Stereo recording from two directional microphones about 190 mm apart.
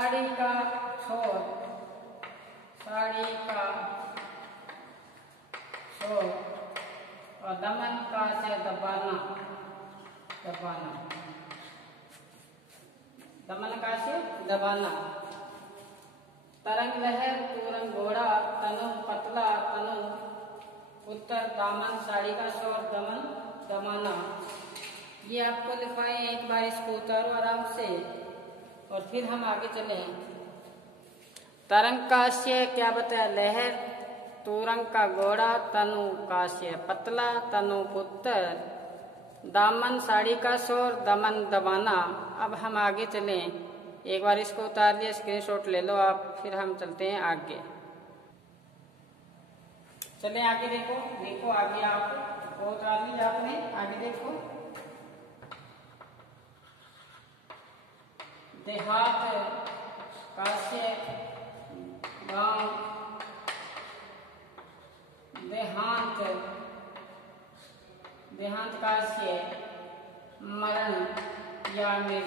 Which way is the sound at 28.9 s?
35° right (ahead or behind).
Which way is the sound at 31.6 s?
Centre (ahead or behind).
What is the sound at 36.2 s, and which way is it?
A woman's voice, 5° left (ahead or behind).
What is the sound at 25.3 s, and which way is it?
A woman's voice, 45° right (ahead or behind).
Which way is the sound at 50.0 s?
25° left (ahead or behind).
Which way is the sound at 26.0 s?
50° right (ahead or behind).